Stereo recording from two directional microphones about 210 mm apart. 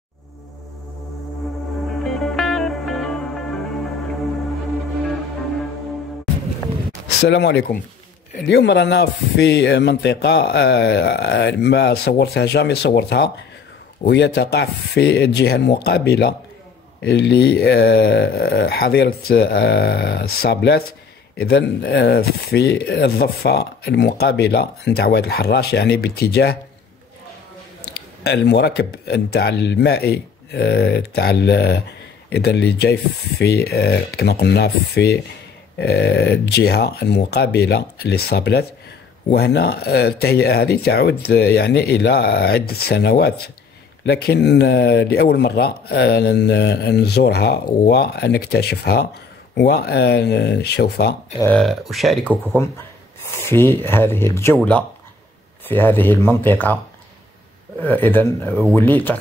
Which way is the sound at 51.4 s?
5° left (ahead or behind).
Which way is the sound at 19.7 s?
50° left (ahead or behind).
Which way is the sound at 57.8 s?
10° left (ahead or behind).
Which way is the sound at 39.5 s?
50° left (ahead or behind).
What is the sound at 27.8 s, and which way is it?
Speech, 50° left (ahead or behind).